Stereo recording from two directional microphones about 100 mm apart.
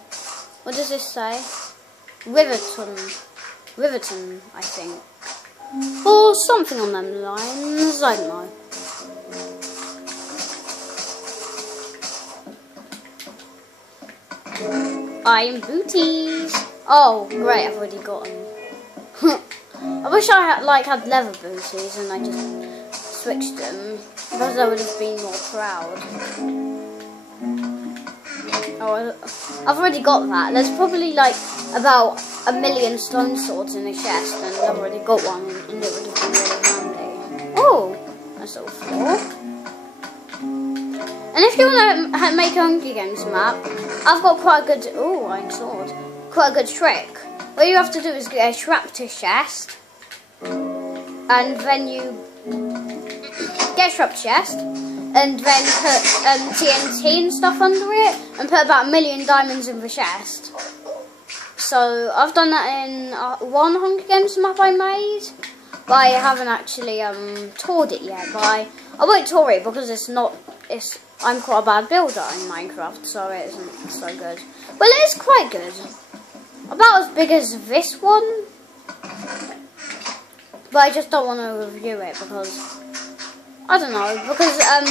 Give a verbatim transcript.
What does this say? Riverton. Riverton, I think. Or something on them lines, I don't know. Iron booties. Oh, great, I've already got them. I wish I had, like, had leather booties and I just switched them, because I would have been more proud. Oh, I've already got that. There's probably, like, about a million stone swords in the chest, and I've already got one, and it would have been really handy. Oh, nice little floor. And if you want to make a Hunger Games map, I've got quite a good, oh, iron sword, quite a good trick. What you have to do is get a Shrapnel chest, and then you get a Shrapnel chest, and then put um, T N T and stuff under it, and put about a million diamonds in the chest. So I've done that in uh, one Hunger Games map I made, but I haven't actually um, toured it yet. But I, I won't tour it because it's not. It's I'm quite a bad builder in Minecraft, so it isn't so good. Well, it is quite good. About as big as this one, but I just don't want to review it because I don't know because um.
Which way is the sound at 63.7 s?
5° left (ahead or behind).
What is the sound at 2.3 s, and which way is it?
A child's voice, 5° left (ahead or behind).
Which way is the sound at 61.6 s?
10° left (ahead or behind).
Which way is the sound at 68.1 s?
10° right (ahead or behind).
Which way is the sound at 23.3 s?
10° left (ahead or behind).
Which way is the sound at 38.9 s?
10° right (ahead or behind).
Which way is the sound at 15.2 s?
5° left (ahead or behind).